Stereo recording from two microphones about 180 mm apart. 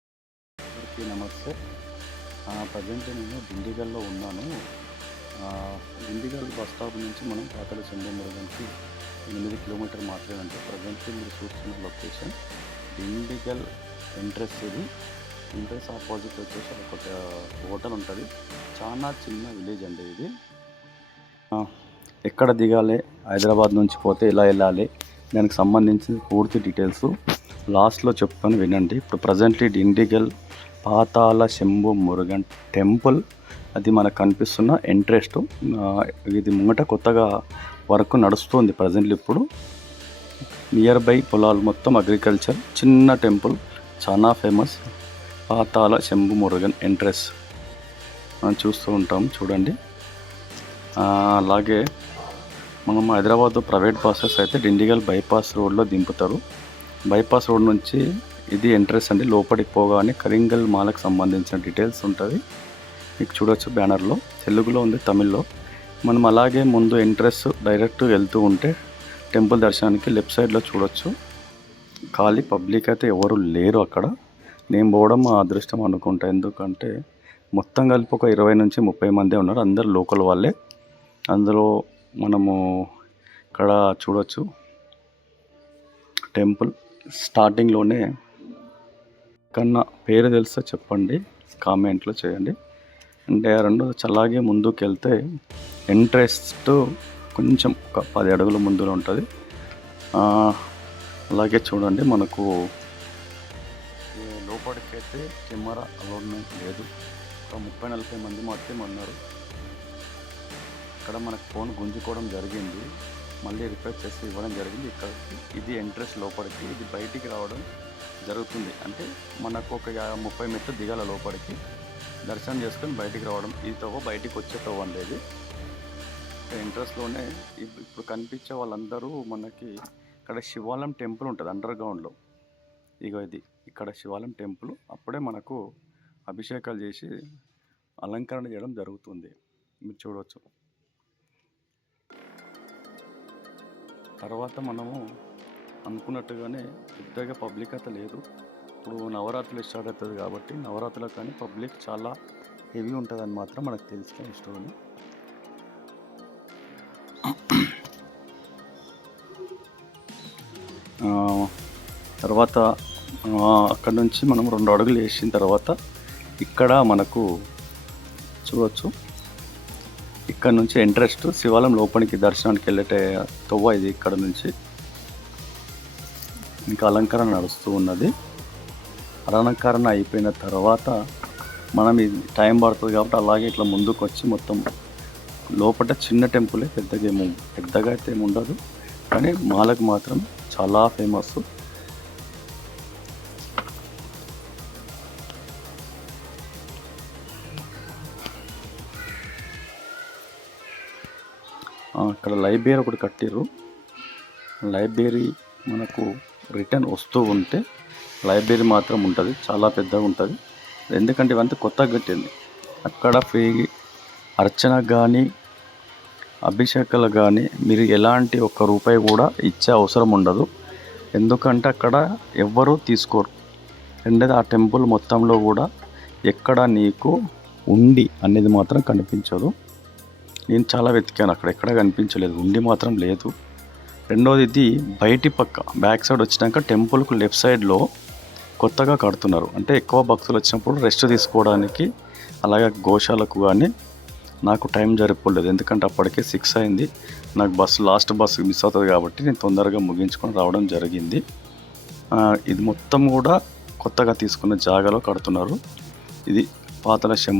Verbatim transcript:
అందరికీ నమస్తే. ప్రజెంట్ నేను దిండిగల్లో ఉన్నాను. దిండిగల్ బస్ స్టాప్ నుంచి మనం పాతల చంద్రమురుగన్కి ఎనిమిది కిలోమీటర్ మాత్రమే అంటే ప్రజెంట్ మీరు చూస్తున్న లొకేషన్ దిండిగల్ ఎంట్రెన్స్. ఇది ఎంట్రెన్స్ ఆపోజిట్ వచ్చేసి ఒక హోటల్ ఉంటుంది. చాలా చిన్న విలేజ్ అండి ఇది. ఎక్కడ దిగాలి, హైదరాబాద్ నుంచి పోతే ఎలా వెళ్ళాలి, దానికి సంబంధించిన పూర్తి డీటెయిల్స్ లాస్ట్లో చెప్తాను వినండి. ఇప్పుడు ప్రజెంట్లీ దిండిగల్ పాతాళ శంభు మురుగన్ టెంపుల్ అది మనకు కనిపిస్తున్న ఎంట్రెస్ట్. ఇది ముంగట కొత్తగా వర్క్ నడుస్తుంది ప్రజెంట్లీ. ఇప్పుడు నియర్ బై పొలాలు మొత్తం అగ్రికల్చర్. చిన్న టెంపుల్, చాలా ఫేమస్ పాతాళ శంభు మురుగన్ ఎంట్రెస్ మనం చూస్తూ ఉంటాం చూడండి. అలాగే మనం హైదరాబాద్ ప్రైవేట్ బస్సెస్ అయితే దిండిగల్ బైపాస్ రోడ్లో దింపుతారు. బైపాస్ రోడ్ నుంచి ఇది ఎంట్రెన్స్ అండి. లోపలికి పోగానే కరింగల్ మాలకు సంబంధించిన డీటెయిల్స్ ఉంటుంది, మీకు చూడొచ్చు బ్యానర్లో. తెలుగులో ఉంది, తమిళ్లో. మనం అలాగే ముందు ఎంట్రెన్స్ డైరెక్ట్ వెళ్తూ ఉంటే టెంపుల్ దర్శనానికి లెఫ్ట్ సైడ్లో చూడొచ్చు. ఖాళీ పబ్లిక్ అయితే ఎవరు లేరు అక్కడ. నేను పోవడం మా అదృష్టం అనుకుంటా, ఎందుకంటే మొత్తం కలిపి ఒక ఇరవై నుంచి ముప్పై మంది ఉన్నారు, అందరు లోకల్ వాళ్ళే. అందులో మనము ఇక్కడ చూడొచ్చు టెంపుల్ స్టార్టింగ్లోనే. కన్నా పేరు తెలిస్తే చెప్పండి, కామెంట్లో చేయండి. అంటే రెండు అలాగే ముందుకు వెళ్తే ఎంట్రెస్ట్ కొంచెం ఒక పది అడుగుల ముందులో ఉంటుంది. అలాగే చూడండి, మనకు లోపలికైతే కెమెరా అలౌన్మెంట్ లేదు. ఒక ముప్పై నలభై మంది మాత్రమే ఉన్నారు. ఇక్కడ మనకు ఫోన్ గుంజుకోవడం జరిగింది, మళ్ళీ రిపేర్ చేసి ఇవ్వడం జరిగింది. ఇక్కడ ఇది ఎంట్రెన్స్ లోపలికి. ఇది బయటికి రావడం జరుగుతుంది. అంటే మనకు ఒక ముప్పై మెట్లు దిగాల లోపలికి, దర్శనం చేసుకొని బయటికి రావడం. ఈ తవ్వ బయటికి వచ్చే తవ్వ అనేది ఎంట్రెన్స్లోనే. ఇప్పుడు కనిపించే వాళ్ళందరూ మనకి ఇక్కడ శివాలయం టెంపుల్ ఉంటుంది అండర్ గ్రౌండ్లో. ఇగో ఇది ఇక్కడ శివాలయం టెంపుల్. అప్పుడే మనకు అభిషేకాలు చేసి అలంకరణ చేయడం జరుగుతుంది, మీరు చూడవచ్చు. తర్వాత మనము అనుకున్నట్టుగానే పెద్దగా పబ్లిక్ అయితే లేదు. ఇప్పుడు నవరాత్రులు స్టార్ట్ అవుతుంది కాబట్టి నవరాత్రులకు కానీ పబ్లిక్ చాలా హెవీ ఉంటుందని మాత్రం మనకు తెలిసిన ఇష్టం. తర్వాత అక్కడ నుంచి మనం రెండు అడుగులు వేసిన తర్వాత ఇక్కడ మనకు చూడవచ్చు, ఇక్కడ నుంచి ఎంట్రెస్ట్ శివాలయం లోపలికి దర్శనానికి వెళ్ళే తవ్వ ఇది. ఇక్కడ నుంచి ఇంకా అలంకరణ నడుస్తూ ఉన్నది. అలంకరణ అయిపోయిన తర్వాత మనం ఇది టైం పడుతుంది కాబట్టి అలాగే ఇట్లా ముందుకు వచ్చి మొత్తం లోపల చిన్న టెంపులే, పెద్దగా ఏమో పెద్దగా అయితే ఏమి ఉండదు, కానీ మాలకు మాత్రం చాలా ఫేమస్. ఇక్కడ లైబ్రరీ ఒకటి కట్టిర్రు. లైబ్రరీ మనకు రిటర్న్ వస్తూ ఉంటే లైబ్రరీ మాత్రం ఉంటుంది, చాలా పెద్దగా ఉంటుంది. ఎందుకంటే ఇవంతా కొత్తగా కట్టింది. అక్కడ ఫ్రీ అర్చన కానీ అభిషేకాలు కానీ మీరు ఎలాంటి ఒక్క రూపాయి కూడా ఇచ్చే అవసరం ఉండదు. ఎందుకంటే అక్కడ ఎవ్వరూ తీసుకోరు. రెండోది ఆ టెంపుల్ మొత్తంలో కూడా ఎక్కడ నీకు ఉండి అనేది మాత్రం కనిపించదు. నేను చాలా వెతికాను, అక్కడ ఎక్కడ కనిపించలేదు, ఉండి మాత్రం లేదు. రెండోది ఇది బయటి పక్క బ్యాక్ సైడ్ వచ్చినాక టెంపుల్కు లెఫ్ట్ సైడ్లో కొత్తగా కడుతున్నారు. అంటే ఎక్కువ భక్తులు వచ్చినప్పుడు రెస్ట్ తీసుకోవడానికి, అలాగే గోశాలకు కానీ నాకు టైం జరిపోలేదు. ఎందుకంటే అప్పటికే సిక్స్ అయింది, నాకు బస్సు లాస్ట్ బస్సు మిస్ అవుతుంది కాబట్టి నేను తొందరగా ముగించుకొని రావడం జరిగింది. ఇది మొత్తం కూడా కొత్తగా తీసుకున్న జాగాలో కడుతున్నారు. ఇది పాతాళ శంభు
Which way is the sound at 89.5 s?
Centre (ahead or behind).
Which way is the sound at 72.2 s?
5° right (ahead or behind).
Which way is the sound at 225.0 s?
5° right (ahead or behind).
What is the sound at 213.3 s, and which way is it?
Speech, centre (ahead or behind).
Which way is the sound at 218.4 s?
15° left (ahead or behind).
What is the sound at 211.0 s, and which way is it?
Speech, 5° left (ahead or behind).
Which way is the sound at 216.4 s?
5° left (ahead or behind).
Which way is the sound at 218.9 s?
Centre (ahead or behind).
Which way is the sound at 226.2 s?
Centre (ahead or behind).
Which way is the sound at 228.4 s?
20° left (ahead or behind).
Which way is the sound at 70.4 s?
Centre (ahead or behind).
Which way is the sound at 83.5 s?
5° right (ahead or behind).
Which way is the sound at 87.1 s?
5° right (ahead or behind).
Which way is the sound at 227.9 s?
35° left (ahead or behind).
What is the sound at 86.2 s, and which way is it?
Clicking, 5° right (ahead or behind).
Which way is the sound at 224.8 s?
15° left (ahead or behind).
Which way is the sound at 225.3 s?
15° left (ahead or behind).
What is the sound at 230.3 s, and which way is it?
Speech, centre (ahead or behind).